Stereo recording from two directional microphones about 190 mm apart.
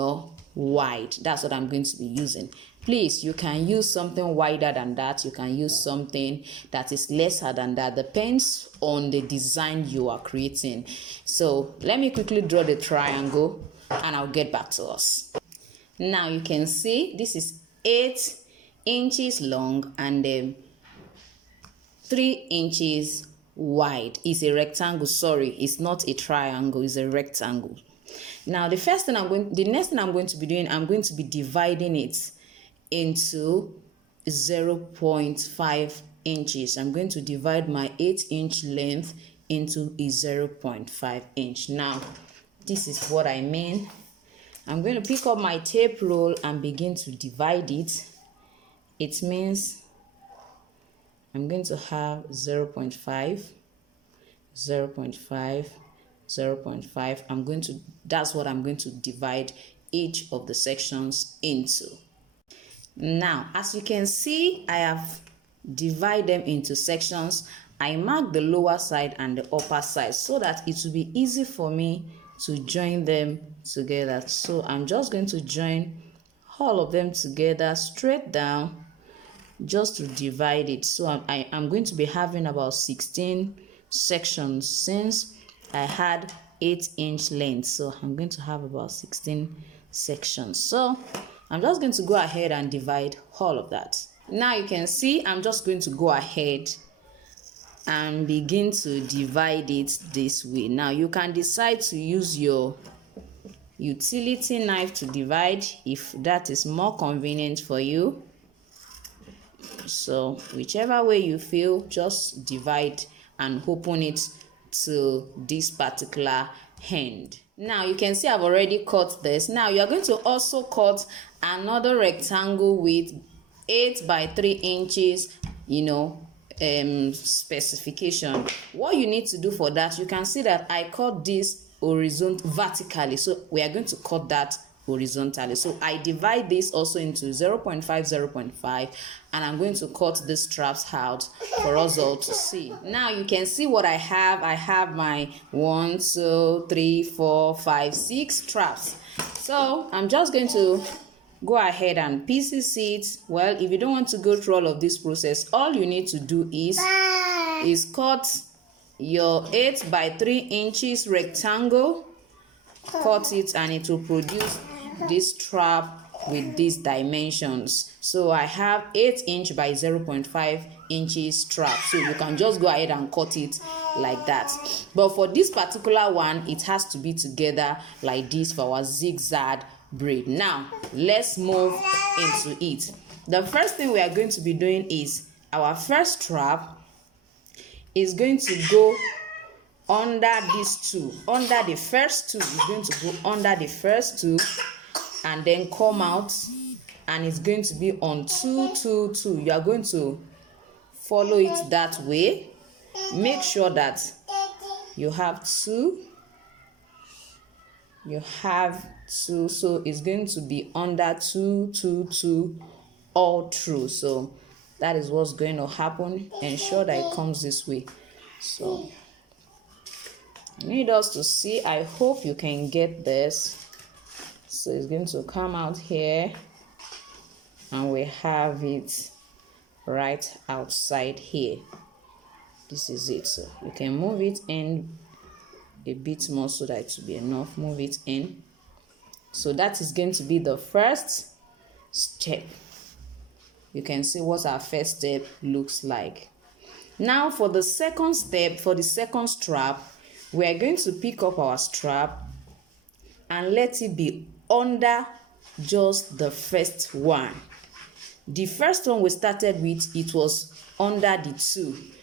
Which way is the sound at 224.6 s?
25° right (ahead or behind).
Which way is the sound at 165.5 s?
30° right (ahead or behind).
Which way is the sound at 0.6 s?
30° right (ahead or behind).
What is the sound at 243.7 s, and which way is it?
Speech, 30° right (ahead or behind).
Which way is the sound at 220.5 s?
25° right (ahead or behind).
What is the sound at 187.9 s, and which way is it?
Speech, 40° right (ahead or behind).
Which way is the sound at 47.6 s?
30° right (ahead or behind).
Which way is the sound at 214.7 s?
30° right (ahead or behind).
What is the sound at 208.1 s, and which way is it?
Speech, 30° right (ahead or behind).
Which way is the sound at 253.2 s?
40° right (ahead or behind).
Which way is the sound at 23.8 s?
35° right (ahead or behind).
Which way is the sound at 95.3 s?
40° right (ahead or behind).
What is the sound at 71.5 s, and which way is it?
Speech, 35° right (ahead or behind).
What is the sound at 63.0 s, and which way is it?
Speech, 35° right (ahead or behind).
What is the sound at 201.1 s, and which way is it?
Speech, 30° right (ahead or behind).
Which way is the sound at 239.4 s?
25° right (ahead or behind).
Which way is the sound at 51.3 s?
30° right (ahead or behind).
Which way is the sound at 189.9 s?
40° right (ahead or behind).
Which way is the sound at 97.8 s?
45° right (ahead or behind).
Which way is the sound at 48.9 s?
30° right (ahead or behind).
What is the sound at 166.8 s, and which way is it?
Speech, 30° right (ahead or behind).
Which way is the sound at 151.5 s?
35° right (ahead or behind).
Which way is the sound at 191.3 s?
35° right (ahead or behind).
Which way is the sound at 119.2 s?
30° right (ahead or behind).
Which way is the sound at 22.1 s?
35° right (ahead or behind).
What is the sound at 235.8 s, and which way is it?
Speech, 30° right (ahead or behind).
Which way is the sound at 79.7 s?
35° right (ahead or behind).